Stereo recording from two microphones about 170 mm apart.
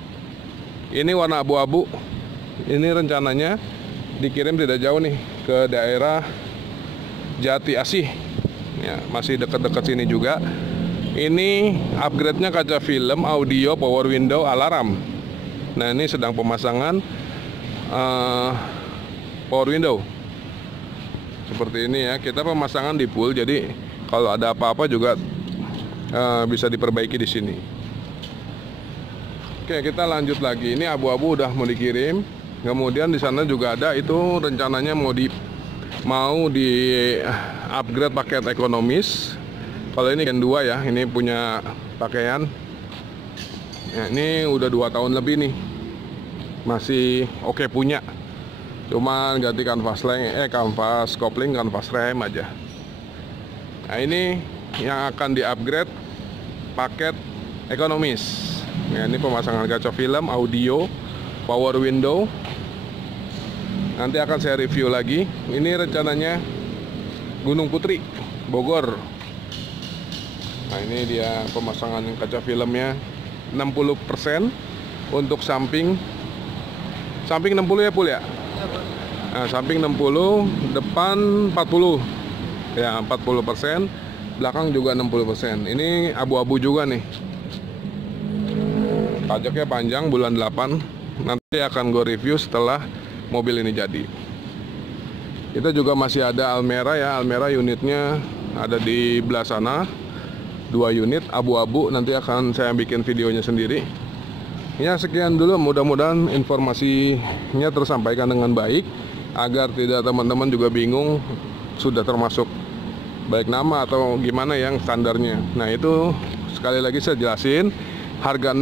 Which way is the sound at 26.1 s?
20° left (ahead or behind).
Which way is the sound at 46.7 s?
20° left (ahead or behind).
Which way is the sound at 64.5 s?
10° left (ahead or behind).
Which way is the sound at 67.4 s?
20° left (ahead or behind).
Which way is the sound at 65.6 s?
20° left (ahead or behind).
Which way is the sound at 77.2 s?
5° left (ahead or behind).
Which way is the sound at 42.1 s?
5° right (ahead or behind).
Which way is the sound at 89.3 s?
10° left (ahead or behind).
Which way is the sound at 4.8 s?
35° right (ahead or behind).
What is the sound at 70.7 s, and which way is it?
Speech, 20° left (ahead or behind).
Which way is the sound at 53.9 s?
5° left (ahead or behind).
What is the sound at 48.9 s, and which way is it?
Speech, 30° left (ahead or behind).